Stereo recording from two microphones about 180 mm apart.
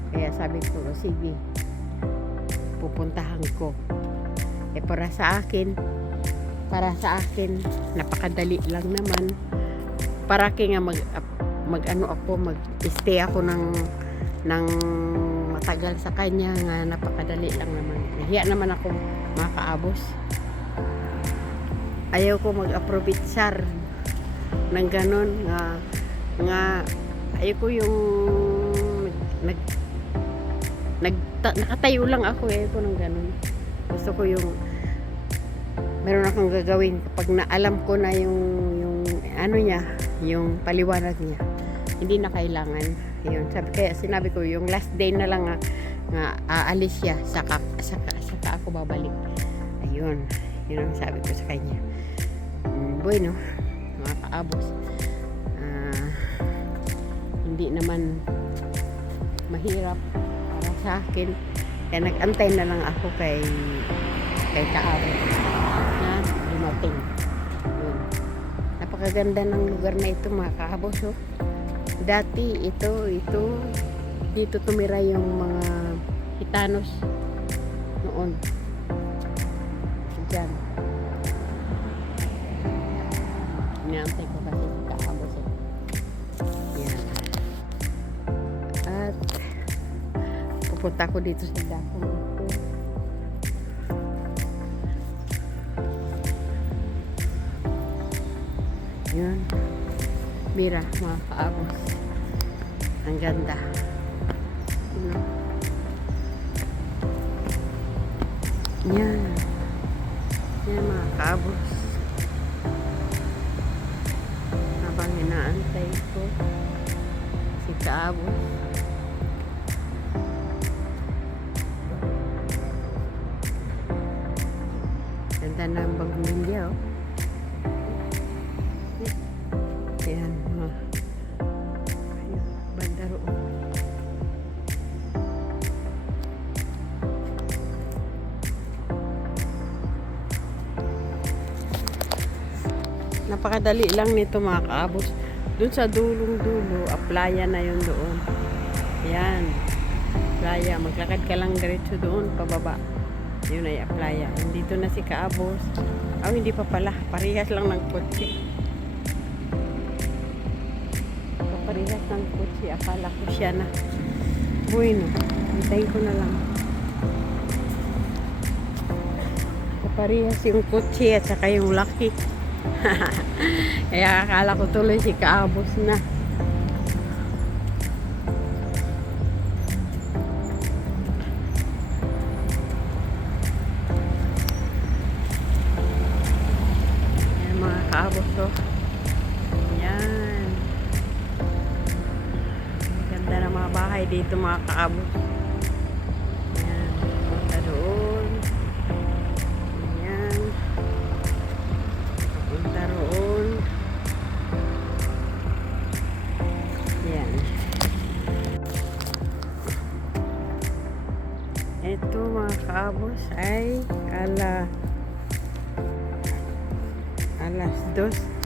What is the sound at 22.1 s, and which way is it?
A woman's voice, 10° left (ahead or behind).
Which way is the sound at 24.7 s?
10° left (ahead or behind).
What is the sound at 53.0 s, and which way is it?
Speech, 15° left (ahead or behind).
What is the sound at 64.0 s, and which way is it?
Music, 45° left (ahead or behind).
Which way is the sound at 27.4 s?
Centre (ahead or behind).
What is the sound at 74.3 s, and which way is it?
Speech, 15° left (ahead or behind).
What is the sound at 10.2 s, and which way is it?
Speech, 5° left (ahead or behind).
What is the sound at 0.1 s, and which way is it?
Music, 15° left (ahead or behind).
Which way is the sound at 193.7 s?
Centre (ahead or behind).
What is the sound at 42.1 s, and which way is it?
Speech, 25° left (ahead or behind).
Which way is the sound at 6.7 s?
20° left (ahead or behind).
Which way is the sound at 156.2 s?
Centre (ahead or behind).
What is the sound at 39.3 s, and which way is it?
Speech, 10° left (ahead or behind).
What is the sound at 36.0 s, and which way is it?
A woman's voice, 10° left (ahead or behind).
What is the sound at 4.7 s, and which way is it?
Speech, 15° left (ahead or behind).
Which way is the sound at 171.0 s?
Centre (ahead or behind).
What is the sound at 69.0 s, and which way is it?
Speech, 15° left (ahead or behind).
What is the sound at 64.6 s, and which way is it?
Speech, 55° left (ahead or behind).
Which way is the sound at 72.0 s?
15° left (ahead or behind).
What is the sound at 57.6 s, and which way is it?
Speech, 25° left (ahead or behind).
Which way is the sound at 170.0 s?
20° left (ahead or behind).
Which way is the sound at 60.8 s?
20° left (ahead or behind).